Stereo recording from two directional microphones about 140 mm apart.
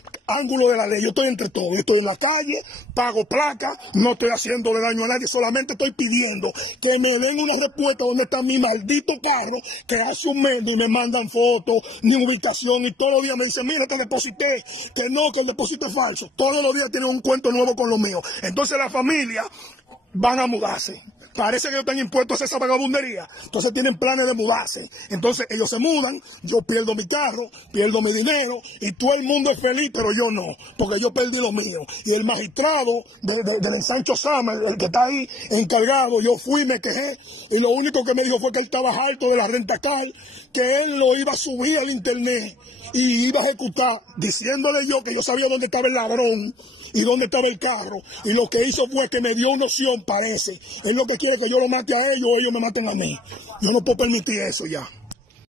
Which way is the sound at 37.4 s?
50° left (ahead or behind).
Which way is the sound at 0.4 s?
50° left (ahead or behind).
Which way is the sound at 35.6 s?
40° left (ahead or behind).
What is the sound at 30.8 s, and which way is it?
Speech, 45° left (ahead or behind).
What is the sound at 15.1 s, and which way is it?
Speech, 45° left (ahead or behind).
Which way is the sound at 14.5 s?
25° left (ahead or behind).